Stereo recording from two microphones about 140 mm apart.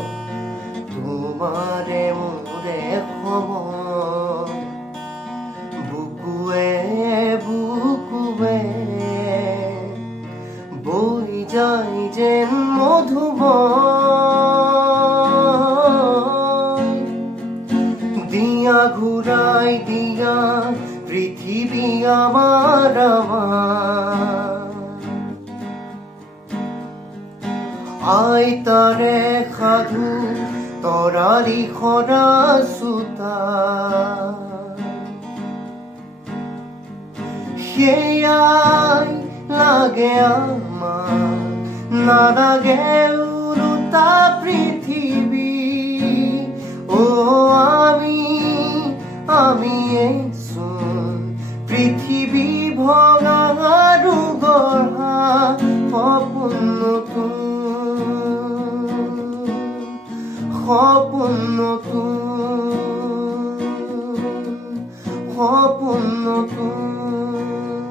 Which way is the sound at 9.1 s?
20° right (ahead or behind).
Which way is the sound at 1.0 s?
20° right (ahead or behind).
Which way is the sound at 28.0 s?
20° right (ahead or behind).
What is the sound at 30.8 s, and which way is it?
Music, 20° right (ahead or behind).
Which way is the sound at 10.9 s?
20° right (ahead or behind).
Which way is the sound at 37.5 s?
20° right (ahead or behind).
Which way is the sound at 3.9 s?
20° right (ahead or behind).